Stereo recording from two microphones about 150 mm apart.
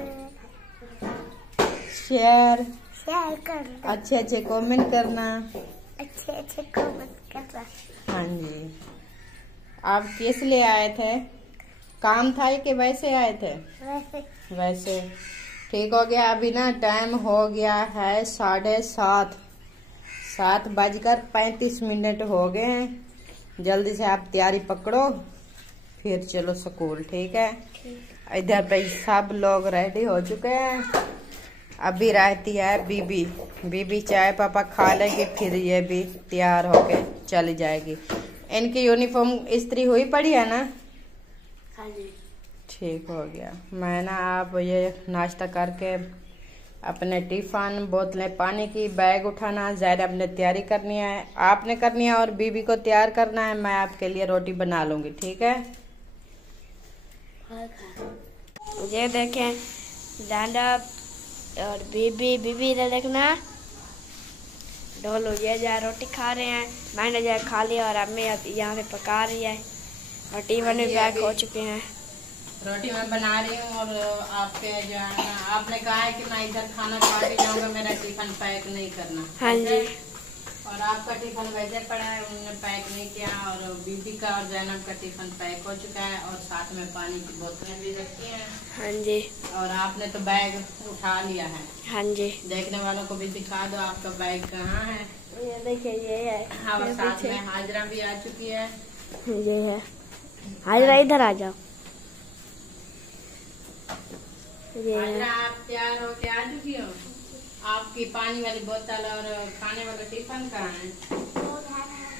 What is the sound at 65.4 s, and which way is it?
A woman's voice, 15° left (ahead or behind).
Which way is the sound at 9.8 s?
25° left (ahead or behind).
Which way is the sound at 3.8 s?
25° left (ahead or behind).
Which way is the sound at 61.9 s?
30° right (ahead or behind).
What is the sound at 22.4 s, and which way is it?
A woman's voice, 20° left (ahead or behind).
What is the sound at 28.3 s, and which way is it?
A woman's voice, 5° right (ahead or behind).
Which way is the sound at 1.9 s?
25° left (ahead or behind).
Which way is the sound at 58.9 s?
5° left (ahead or behind).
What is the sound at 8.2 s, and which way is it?
A woman's voice, 20° left (ahead or behind).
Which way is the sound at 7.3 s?
15° right (ahead or behind).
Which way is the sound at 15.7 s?
25° left (ahead or behind).